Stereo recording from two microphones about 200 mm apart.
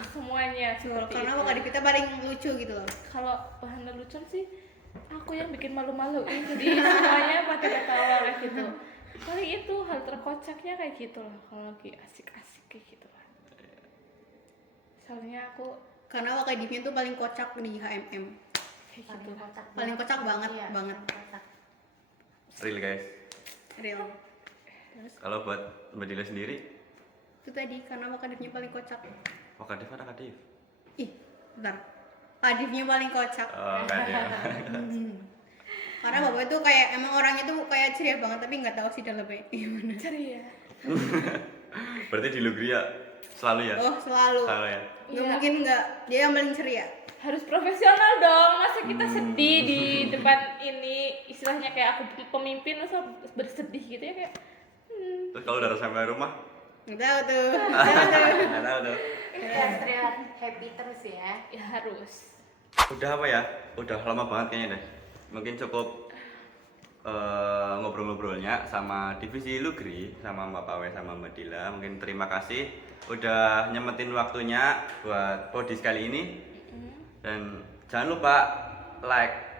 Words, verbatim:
semuanya karena muka Devita paling lucu gitu loh. Kalau bahan lelucon sih aku yang bikin malu-maluin, jadi semuanya pada ketawa kayak gitu. Paling itu hal terkocaknya kayak gitu lah kalau lagi asik-asik kayak gitu lah. Soalnya aku karena Wak Adivnya tuh paling kocak di H M M. Kayak paling gitu kocak. Paling kocak banget, iya, banget. Kocak. Real guys. Real. Kalau buat Mbak Dila sendiri? Itu tadi karena Wak Adivnya paling kocak. Wak Adiv ada Kadif? Ih, bentar. Kadifnya paling kocak. Oh, Kadif. Karena Bapak itu kayak emang orangnya tuh kayak ceria banget tapi nggak tahu sih dalamnya gimana. Ceria. Berarti di Lugria selalu ya? Oh, selalu. Selalu ya. Nggak iya. Mungkin nggak, dia yang paling ceria. Harus profesional dong, masa kita sedih di depan ini, istilahnya kayak aku pemimpin masa bersedih gitu ya kayak. Hmm. Terus kalau udah sampai rumah? Nggak tahu tuh. Nggak tahu tuh. Ya, terlihat happy terus ya. Ya harus. Udah apa ya? Udah lama banget kayaknya deh. Mungkin cukup uh, ngobrol-ngobrolnya sama divisi Lugri, sama Mbak Pawe sama Mbak Dila. Mungkin terima kasih udah nyemetin waktunya buat Podis kali ini. Mm-hmm. Dan jangan lupa like,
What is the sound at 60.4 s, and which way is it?
A woman's voice, 20° right (ahead or behind).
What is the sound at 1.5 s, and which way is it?
A woman's voice, 65° left (ahead or behind).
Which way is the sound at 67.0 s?
Centre (ahead or behind).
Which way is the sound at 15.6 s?
30° left (ahead or behind).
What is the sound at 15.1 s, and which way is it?
A woman's voice, 40° left (ahead or behind).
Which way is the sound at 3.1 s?
30° left (ahead or behind).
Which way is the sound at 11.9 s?
45° left (ahead or behind).